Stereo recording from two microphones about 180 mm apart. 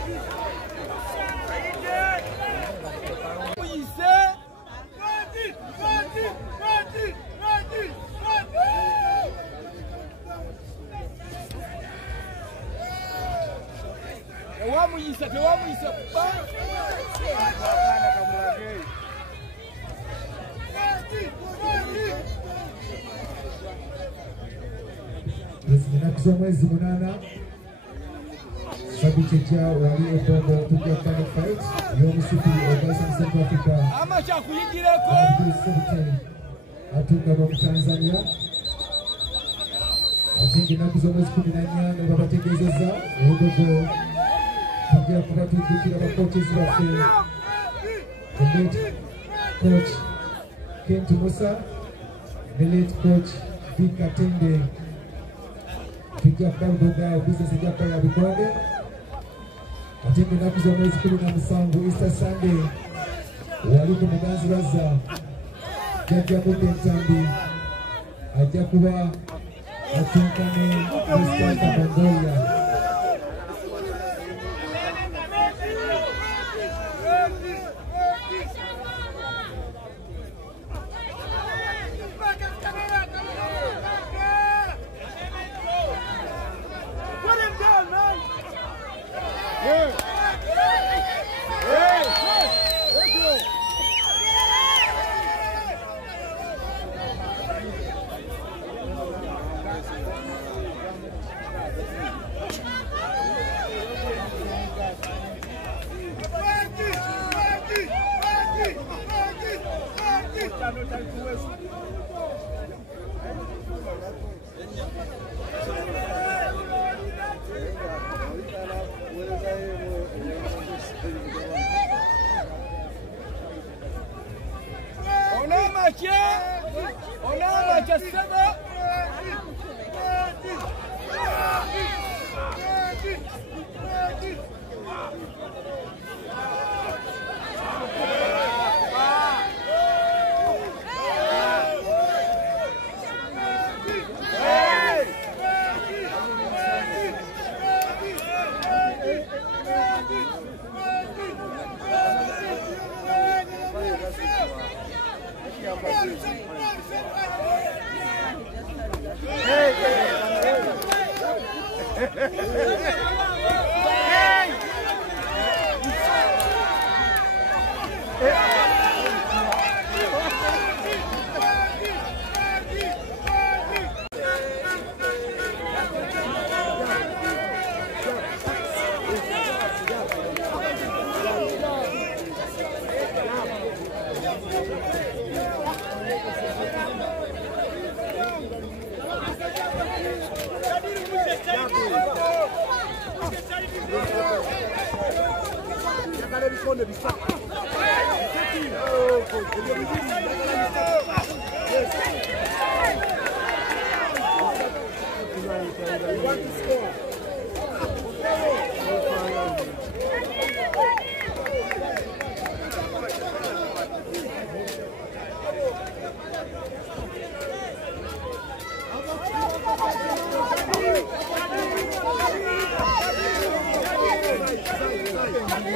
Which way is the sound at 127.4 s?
45° right (ahead or behind).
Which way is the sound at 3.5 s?
35° right (ahead or behind).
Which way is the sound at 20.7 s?
60° left (ahead or behind).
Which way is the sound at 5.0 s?
60° left (ahead or behind).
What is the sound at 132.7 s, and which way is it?
Run, 55° left (ahead or behind).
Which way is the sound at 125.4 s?
45° right (ahead or behind).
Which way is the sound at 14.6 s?
45° right (ahead or behind).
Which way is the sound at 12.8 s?
55° right (ahead or behind).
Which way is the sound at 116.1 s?
25° left (ahead or behind).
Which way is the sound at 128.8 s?
55° left (ahead or behind).